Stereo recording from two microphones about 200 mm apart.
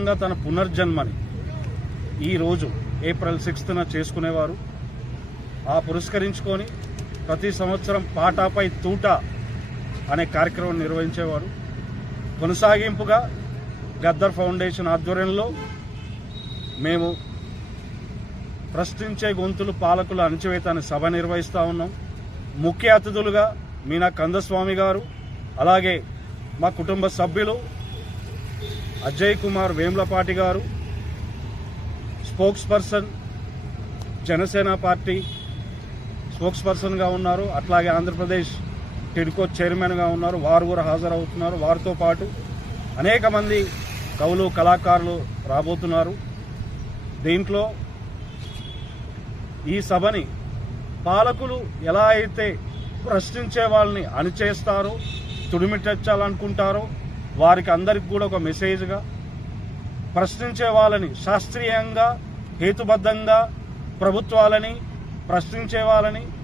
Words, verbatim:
తన పునర్జన్మని ఈరోజు ఏప్రిల్ సిక్స్త్న చేసుకునేవారు. ఆ పురస్కరించుకొని ప్రతి సంవత్సరం పాటాపై తూట అనే కార్యక్రమం నిర్వహించేవారు. కొనసాగింపుగా గద్దర్ ఫౌండేషన్ ఆధ్వర్యంలో మేము ప్రశ్నించే గొంతులు పాలకుల అణచివేత అనే సభ నిర్వహిస్తూ ఉన్నాం. ముఖ్య అతిథులుగా మీనా కందస్వామి గారు, అలాగే మా కుటుంబ సభ్యులు అజయ్ కుమార్ వేమ్లపాటి గారు, spokes person Janasena party spokes పర్సన్గా ఉన్నారు. అట్లాగే ఆంధ్రప్రదేశ్ టిడ్కో చైర్మన్గా ఉన్నారు, వారు కూడా హాజరవుతున్నారు. వారితో పాటు అనేక మంది కవులు కళాకారులు రాబోతున్నారు. దీంట్లో ఈ సభని పాలకులు ఎలా అయితే ప్రశ్నించే వాళ్ళని అణిచేస్తారో, తుడిమిట్టించాలనుకుంటారో వారికి అందరికి కూడా ఒక మెసేజ్గా, ప్రశ్నించే వాళ్ళని శాస్త్రీయంగా హేతుబద్ధంగా ప్రభుత్వాలని ప్రశ్నించే వాళ్ళని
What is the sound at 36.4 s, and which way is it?
A man's voice, centre (ahead or behind).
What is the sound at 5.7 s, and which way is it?
Speech, 5° left (ahead or behind).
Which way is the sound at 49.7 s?
5° left (ahead or behind).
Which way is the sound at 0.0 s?
Centre (ahead or behind).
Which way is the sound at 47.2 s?
5° left (ahead or behind).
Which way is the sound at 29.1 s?
Centre (ahead or behind).